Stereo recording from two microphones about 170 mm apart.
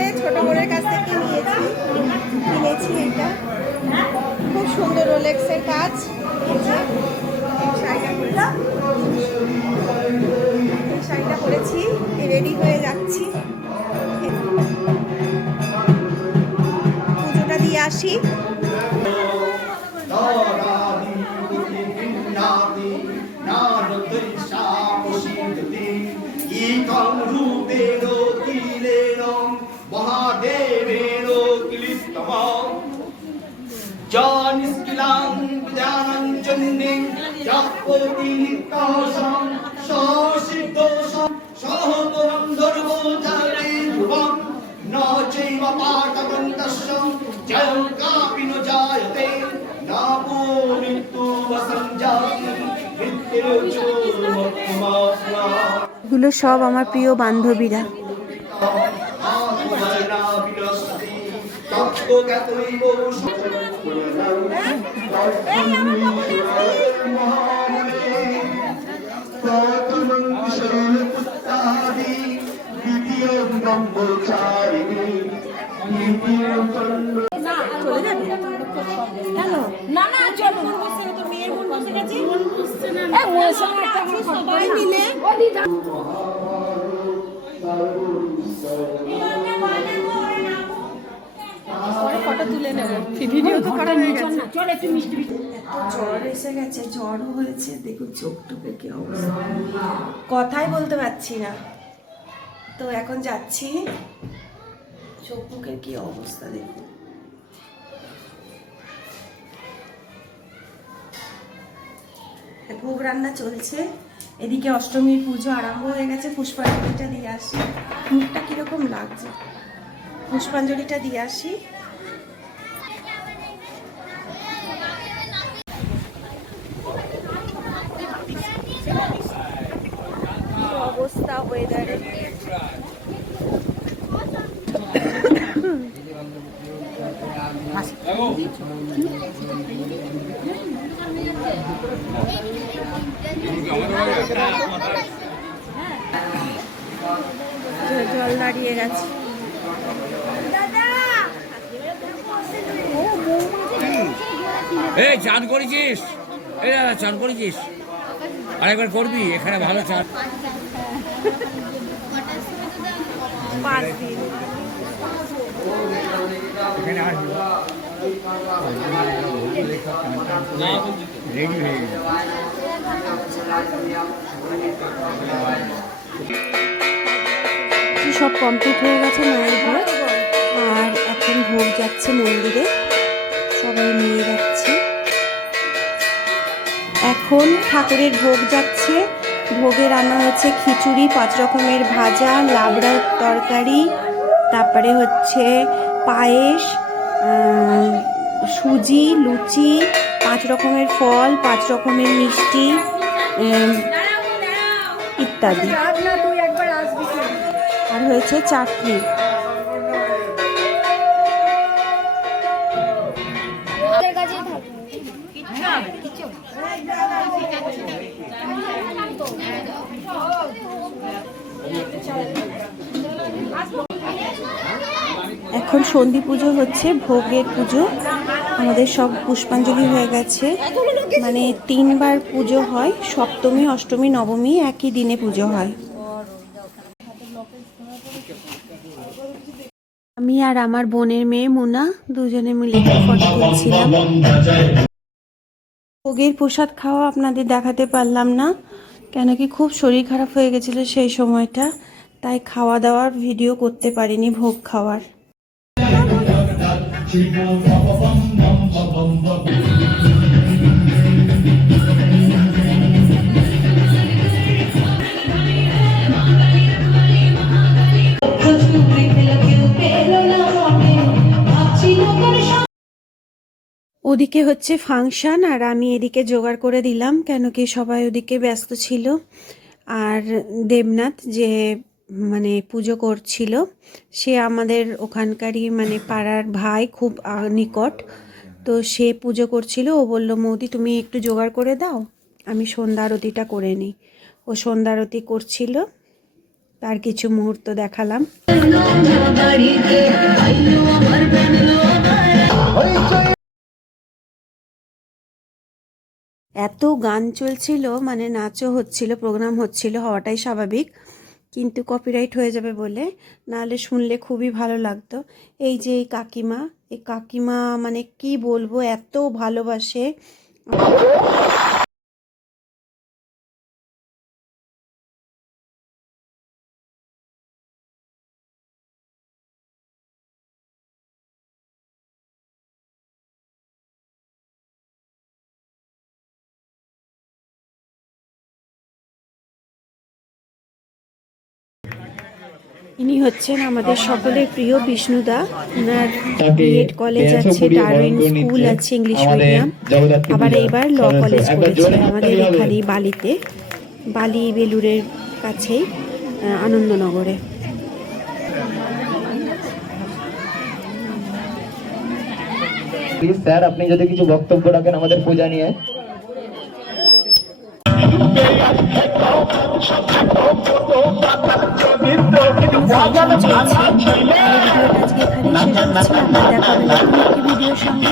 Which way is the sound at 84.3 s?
55° right (ahead or behind).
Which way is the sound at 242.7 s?
45° left (ahead or behind).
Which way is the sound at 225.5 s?
20° left (ahead or behind).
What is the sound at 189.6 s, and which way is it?
Music, 10° left (ahead or behind).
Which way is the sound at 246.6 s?
10° left (ahead or behind).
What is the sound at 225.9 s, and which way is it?
A woman's voice, 10° left (ahead or behind).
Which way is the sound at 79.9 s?
30° left (ahead or behind).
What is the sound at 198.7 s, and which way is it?
Music, 10° left (ahead or behind).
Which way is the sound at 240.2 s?
10° left (ahead or behind).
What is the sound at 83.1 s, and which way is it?
Speech, 20° right (ahead or behind).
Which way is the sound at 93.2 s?
10° right (ahead or behind).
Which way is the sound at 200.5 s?
5° left (ahead or behind).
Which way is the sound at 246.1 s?
20° left (ahead or behind).